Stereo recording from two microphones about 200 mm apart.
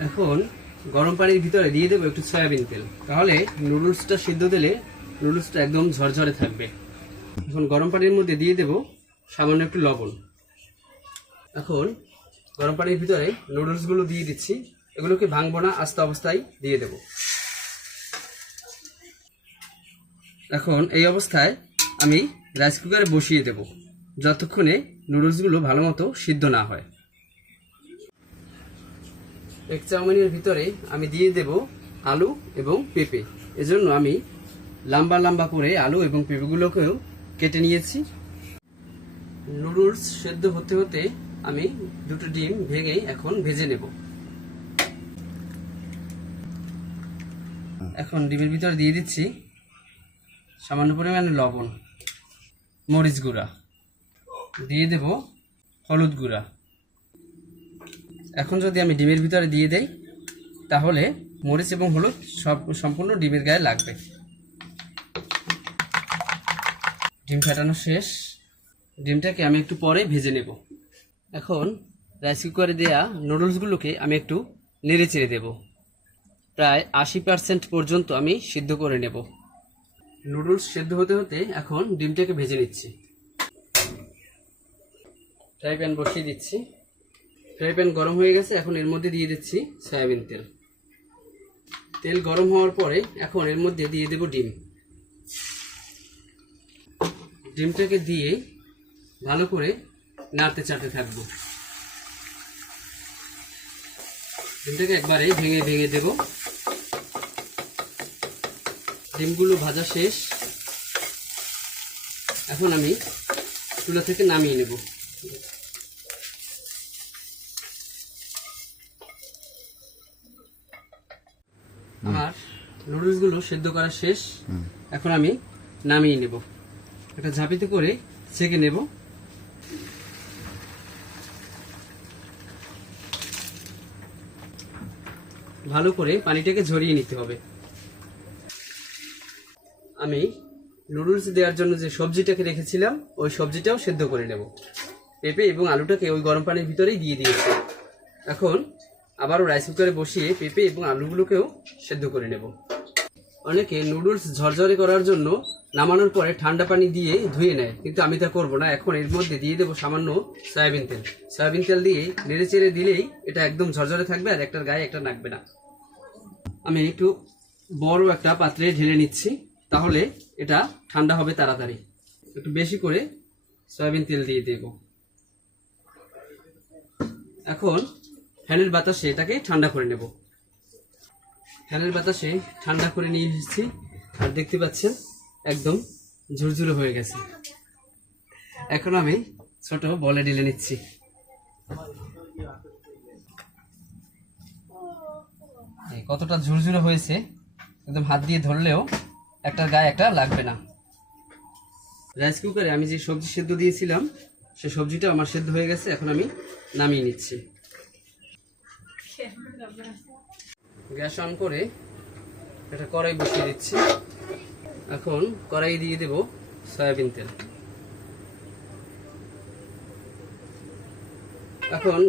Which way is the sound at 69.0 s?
50° right (ahead or behind).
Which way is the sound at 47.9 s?
60° right (ahead or behind).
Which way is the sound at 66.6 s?
5° right (ahead or behind).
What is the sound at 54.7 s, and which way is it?
Speech, 65° right (ahead or behind).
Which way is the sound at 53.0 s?
65° right (ahead or behind).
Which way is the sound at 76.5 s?
35° right (ahead or behind).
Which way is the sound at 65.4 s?
Centre (ahead or behind).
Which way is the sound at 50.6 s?
60° right (ahead or behind).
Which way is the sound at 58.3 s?
60° right (ahead or behind).